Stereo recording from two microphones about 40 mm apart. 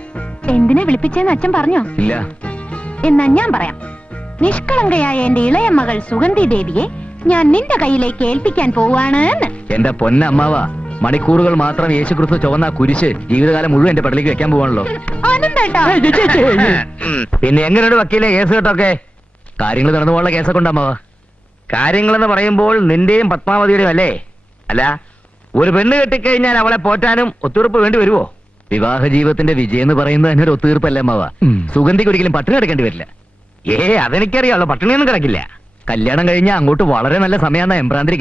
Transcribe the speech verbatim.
എന്തിനെ വിളിപ്പിച്ചെന്ന് അച്ഛൻ പറഞ്ഞോ? ഇല്ല. എന്നാ ഞാൻ പറയാം. നിഷ്കളങ്കയായ എന്റെ ഇളയ മകൾ സുഗന്ധി ദേവിയെ ഞാൻ നിന്റെ കയ്യിലേക്ക് ഏൽപ്പിക്കാൻ പോവാണ്. എന്റെ പൊന്നമ്മാവ, മണിക്കൂറുകൾ മാത്രം യേശുക്രിസ്തു ചുവന്ന കുരിശ് ജീവിതകാലം മുഴുവൻ എന്റെ പടലേക്ക് വെക്കാൻ പോവാണല്ലോ. പിന്നെ എങ്ങനെയാണ് വക്കീലെ കേസ് കേട്ടൊക്കെ? കാര്യങ്ങൾ നടന്നു പോകാനുള്ള കേസൊക്കെ ഉണ്ടമ്മാവ. കാര്യങ്ങളെന്ന് പറയുമ്പോൾ നിന്റെയും പത്മാവതിയുടെയും അല്ലേ? അല്ല, ഒരു പെണ്ണ് കെട്ടിക്കഴിഞ്ഞാൽ അവളെ പോറ്റാനും ഒത്തുതീർപ്പ് വേണ്ടി വരുമോ? വിവാഹ ജീവിതത്തിന്റെ വിജയം എന്ന് പറയുന്നത് തന്നെ ഒരു ഒത്തുതീർപ്പല്ലേ അമ്മാവ? സുഗന്ധിക്ക് ഒരിക്കലും പട്ടിണി കിടക്കേണ്ടി വരില്ല. ഏ, അതെനിക്കറിയാമല്ലോ, പട്ടിണിയൊന്നും കിടക്കില്ല. കല്യാണം കഴിഞ്ഞാൽ അങ്ങോട്ട് വളരെ നല്ല സമയമാണ് എംബ്രാന്തിരി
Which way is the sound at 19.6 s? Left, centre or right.
Left.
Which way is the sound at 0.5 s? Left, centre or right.
Left.